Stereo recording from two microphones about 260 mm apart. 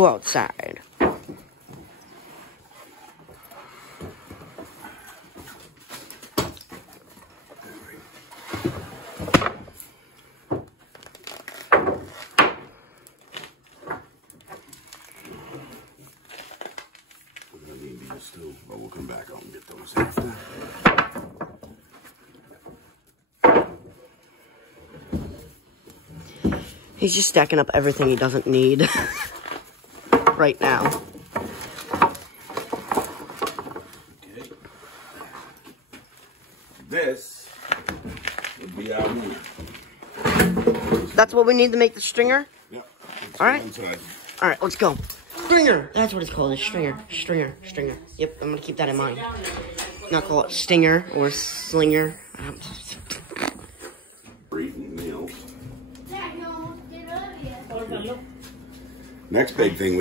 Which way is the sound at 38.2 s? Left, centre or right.
Left.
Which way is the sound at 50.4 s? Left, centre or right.
Centre.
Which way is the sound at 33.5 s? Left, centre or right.
Centre.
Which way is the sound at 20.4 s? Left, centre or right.
Centre.